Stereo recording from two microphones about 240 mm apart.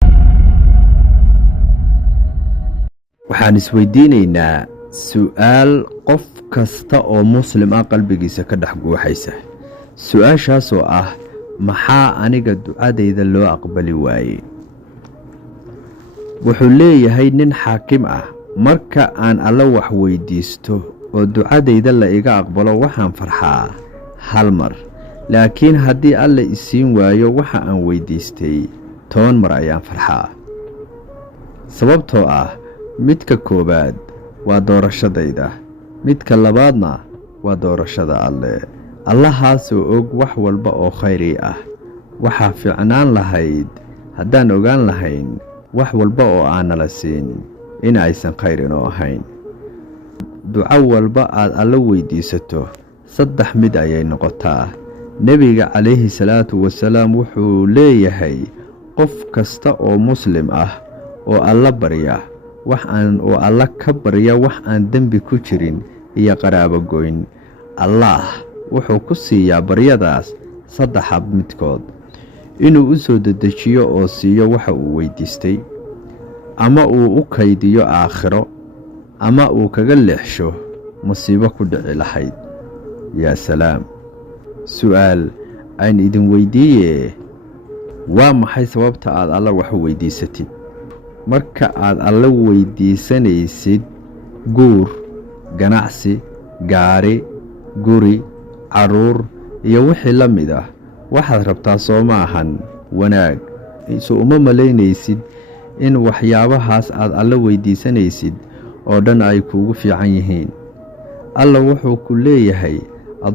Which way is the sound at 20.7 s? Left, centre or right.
Left.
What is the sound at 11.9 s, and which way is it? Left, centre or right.
A man's voice, left.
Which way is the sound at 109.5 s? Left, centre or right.
Left.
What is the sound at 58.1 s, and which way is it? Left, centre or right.
Speech, left.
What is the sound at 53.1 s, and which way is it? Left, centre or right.
Speech, left.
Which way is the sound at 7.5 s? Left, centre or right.
Left.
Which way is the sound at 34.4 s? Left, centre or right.
Left.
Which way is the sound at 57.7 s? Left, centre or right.
Left.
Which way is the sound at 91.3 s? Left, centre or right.
Left.